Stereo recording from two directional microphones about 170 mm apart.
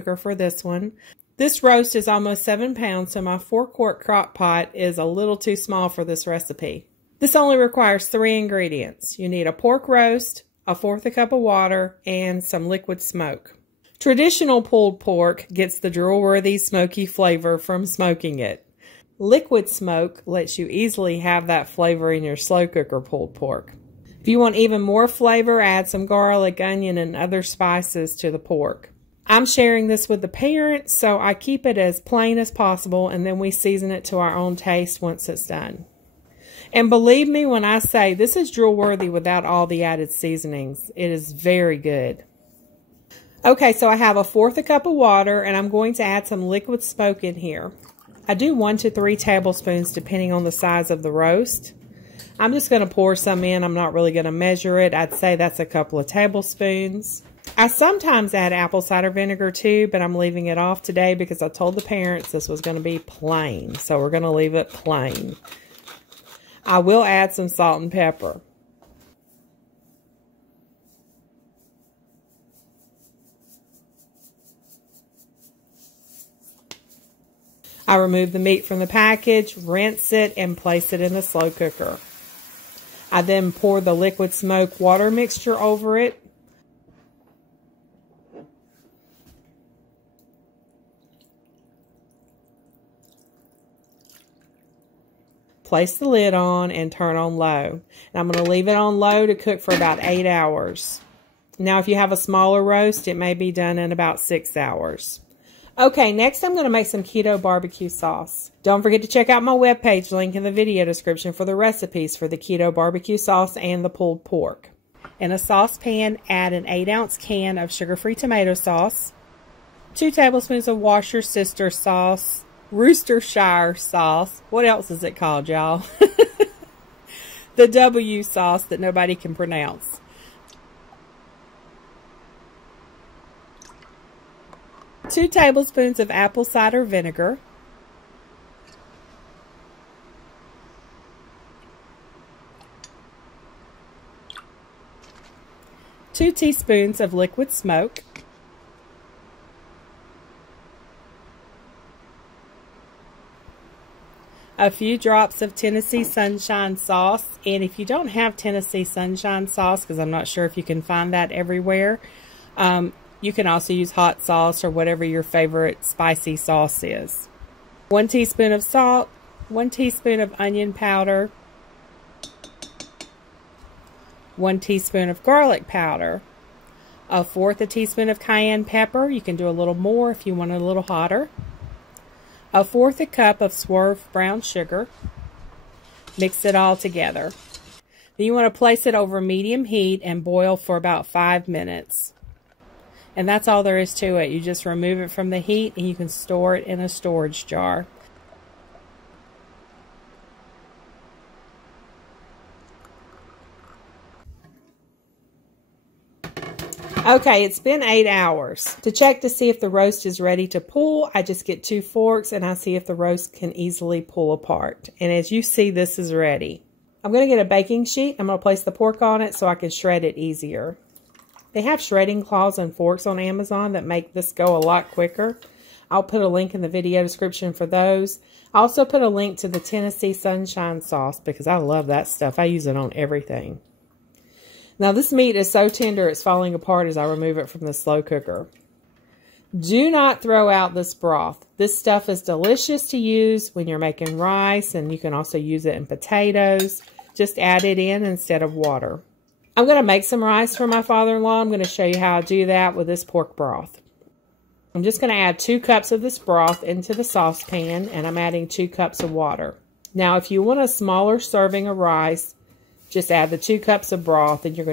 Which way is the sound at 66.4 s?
40° left (ahead or behind).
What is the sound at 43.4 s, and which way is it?
A woman's voice, 40° left (ahead or behind).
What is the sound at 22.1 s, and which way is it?
Speech, 45° left (ahead or behind).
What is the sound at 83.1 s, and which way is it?
Speech, 40° left (ahead or behind).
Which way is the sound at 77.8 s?
40° left (ahead or behind).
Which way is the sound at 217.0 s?
35° left (ahead or behind).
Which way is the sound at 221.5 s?
35° left (ahead or behind).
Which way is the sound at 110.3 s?
40° left (ahead or behind).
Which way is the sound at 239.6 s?
35° left (ahead or behind).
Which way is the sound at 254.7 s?
35° left (ahead or behind).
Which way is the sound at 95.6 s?
40° left (ahead or behind).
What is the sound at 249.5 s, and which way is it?
Speech, 35° left (ahead or behind).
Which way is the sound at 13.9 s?
40° left (ahead or behind).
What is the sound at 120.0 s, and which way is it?
A woman's voice, 45° left (ahead or behind).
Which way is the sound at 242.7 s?
35° left (ahead or behind).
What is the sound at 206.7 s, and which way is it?
Speech, 35° left (ahead or behind).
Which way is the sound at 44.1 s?
40° left (ahead or behind).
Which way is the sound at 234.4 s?
35° left (ahead or behind).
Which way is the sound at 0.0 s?
45° left (ahead or behind).